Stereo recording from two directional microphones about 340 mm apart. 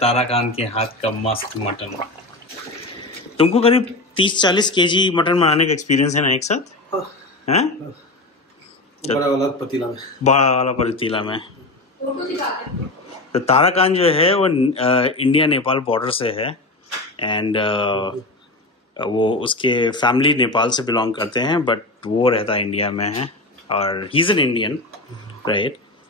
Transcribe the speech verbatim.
ताराकांत के हाथ का मस्त मटन। तुमको करीब तीस चालीस केजी मटन बनाने का एक्सपीरियंस है ना एक साथ? हैं? बड़ा वाला पतीला में। बड़ा वाला पतीला में। तो ताराकांत जो है वो इंडिया नेपाल बॉर्डर से है एंड uh, वो उसके फैमिली नेपाल से बिलोंग करते हैं बट वो रहता इंडिया में है और he is an Indian right.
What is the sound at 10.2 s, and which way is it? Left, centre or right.
Speech, centre.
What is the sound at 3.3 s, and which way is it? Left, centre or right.
Speech, centre.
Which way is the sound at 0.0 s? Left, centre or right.
Centre.